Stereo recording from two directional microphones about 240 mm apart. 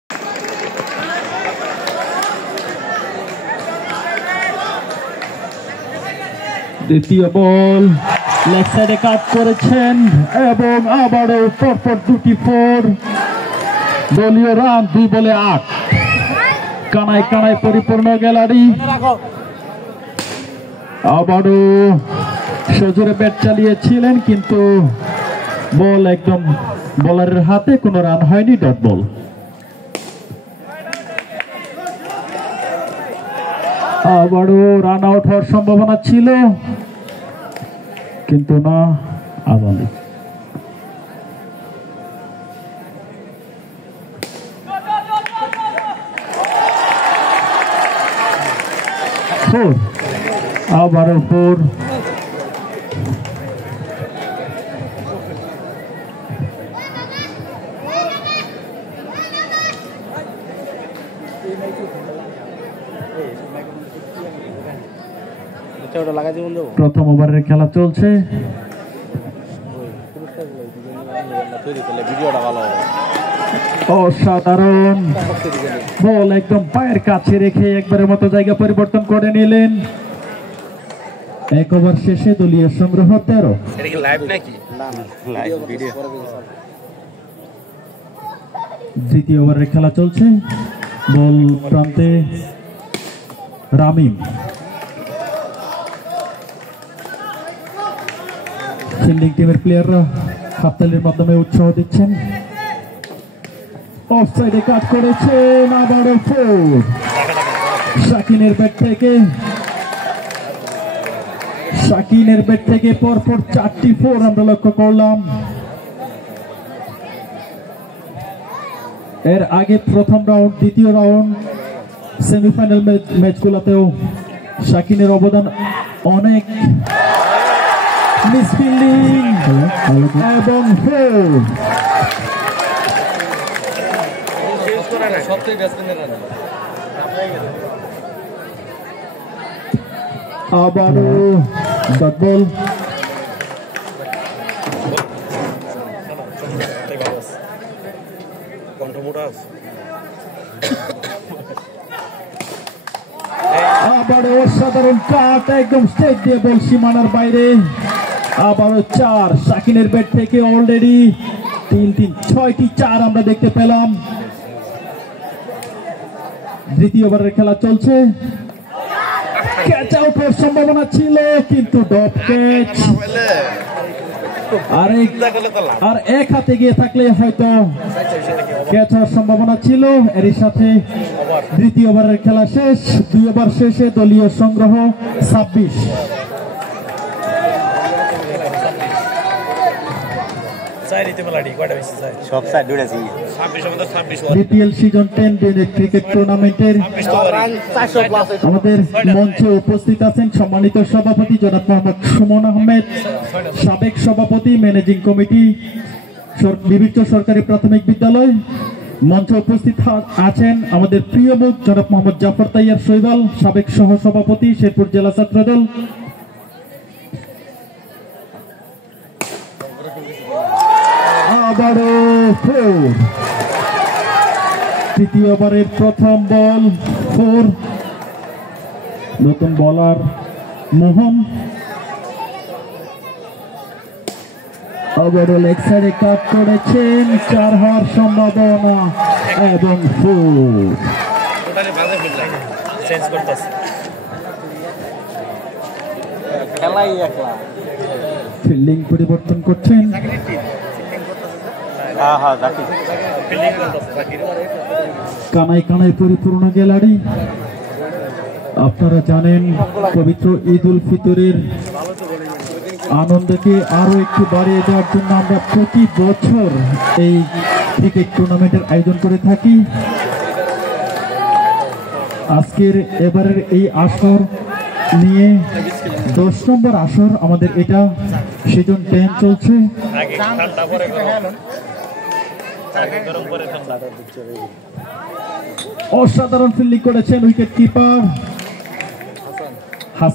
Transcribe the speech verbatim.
দ্বিতীয় বল লেগ সাইডে কাট করেছেন এবং আবারও পরপর দুটি ফোর। দলীয় রান দুই বলে আট। কানায় কানায় পরিপূর্ণ গ্যালারি। আবারও সজোরে ব্যাট চালিয়েছিলেন কিন্তু বল একদম বলারের হাতে, কোনো রান হয়নি, ডট বল। আবারও রান আউট হওয়ার সম্ভাবনা ছিল কিন্তু না। আবালি ফোর, আবারও ফোর। প্রথম ওভারের খেলা চলছে। অসাধারণ বল, একদম পায়ের কাছে রেখে একবারের মতো জায়গা পরিবর্তন করে নিলেন। এক ওভার শেষে দলীয় সংগ্রহ তেরো। দ্বিতীয় ওভারের খেলা চলছে। বল প্রান্তে রামিম, ফিল্ডিং টিমের প্লেয়াররা হাততালির মাধ্যমে উৎসাহ দিচ্ছেন। অফ সাইডে কাট করেছেন, আবারও ফোর শাকিনের ব্যাট থেকে। শাকিনের ব্যাট থেকে পরপর চারটি ফোর আমরা লক্ষ্য করলাম। এর আগে প্রথম রাউন্ড, দ্বিতীয় রাউন্ড, সেমিফাইনাল ম্যাচগুলোতেও শাকিনের অবদান অনেক। মিসফিল্ডিং এবং ফোর। আবারও ডট বল। আবারও অসাধারণ কাট, একদম স্টেট দিয়ে বল সীমানার বাইরে। আবারও চার শাকিনের ব্যাট থেকে। অলরেডি তিন তিন ছয়টি চার আমরা দেখতে পেলাম। দ্বিতীয় ওভারের খেলা চলছে। ক্যাচ আউটের সম্ভাবনা ছিল কিন্তু ডপ ক্যাচ। আর এক হাতে গিয়ে থাকলে হয়তো ক্যাচ হওয়ার সম্ভাবনা ছিল। এরই সাথে দ্বিতীয় ওভারের খেলা শেষ। দুই ওভার শেষে দলীয় সংগ্রহ ছাব্বিশ। বিপিএল সিজন টেন ক্রিকেট টুর্নামেন্টের আমাদের মঞ্চে উপস্থিত আছেন সম্মানিত সভাপতি জনাব মোহাম্মদ সুমন আহমেদ, সাবেক সভাপতি ম্যানেজিং কমিটি বিভিন্ন সরকারি প্রাথমিক বিদ্যালয়। মঞ্চে উপস্থিত আছেন আমাদের প্রিয় মুখ জনাব মোহাম্মদ জাফর তাইয়ার শৈবাল, সাবেক সহ সভাপতি শেরপুর জেলা ছাত্রদল। আবারও ফোর। তৃতীয় ওভারের প্রথম বল ফোর। নতুন বলার মোহন। আবারও লেগ সাইডে কাট করেছেন, চার হওয়ার সম্ভাবনা এবং ফোর। ফিল্ডিং পরিবর্তন করছেন। কানায় কানায় পরিপূর্ণ গ্যালারি। আপনারা জানেন পবিত্র ঈদ উল ফিতরের আনন্দকে আরো একটু বাড়িয়ে দেওয়ার জন্য আমরা প্রতি বছর এই ক্রিকেট টুর্নামেন্টের আয়োজন করে থাকি। আজকের এবারের এই আসর নিয়ে দশ নম্বর আসর আমাদের, এটা সিজন টেন চলছে। অসাধারণ ফিল্ডিং করেছেন উইকেট কিপার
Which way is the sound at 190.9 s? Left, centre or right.
Right.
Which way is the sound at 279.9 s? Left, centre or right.
Right.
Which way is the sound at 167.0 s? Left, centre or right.
Left.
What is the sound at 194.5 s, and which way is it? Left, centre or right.
A man's voice, left.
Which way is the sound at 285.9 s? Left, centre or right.
Left.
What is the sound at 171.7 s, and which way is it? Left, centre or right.
A man's voice, left.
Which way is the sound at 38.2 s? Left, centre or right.
Centre.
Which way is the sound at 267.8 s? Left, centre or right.
Left.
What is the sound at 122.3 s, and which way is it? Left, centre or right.
A man's voice, left.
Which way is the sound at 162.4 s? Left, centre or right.
Left.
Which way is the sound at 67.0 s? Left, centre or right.
Centre.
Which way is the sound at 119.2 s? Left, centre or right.
Left.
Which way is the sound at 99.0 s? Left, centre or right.
Left.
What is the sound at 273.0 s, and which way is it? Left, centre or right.
Speech, left.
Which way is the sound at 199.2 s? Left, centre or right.
Left.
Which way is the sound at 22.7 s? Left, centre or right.
Centre.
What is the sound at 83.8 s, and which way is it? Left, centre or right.
A man's voice, right.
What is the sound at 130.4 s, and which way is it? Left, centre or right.
A man's voice, left.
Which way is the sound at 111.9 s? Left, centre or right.
Left.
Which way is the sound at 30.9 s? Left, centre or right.
Left.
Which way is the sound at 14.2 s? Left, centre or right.
Centre.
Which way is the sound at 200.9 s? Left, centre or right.
Left.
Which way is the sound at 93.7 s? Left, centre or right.
Left.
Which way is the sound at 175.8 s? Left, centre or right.
Left.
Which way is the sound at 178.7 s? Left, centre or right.
Left.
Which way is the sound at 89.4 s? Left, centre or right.
Left.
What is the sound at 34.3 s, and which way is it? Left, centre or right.
Speech, centre.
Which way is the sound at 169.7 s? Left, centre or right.
Left.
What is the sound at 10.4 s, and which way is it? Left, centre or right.
A man's voice, centre.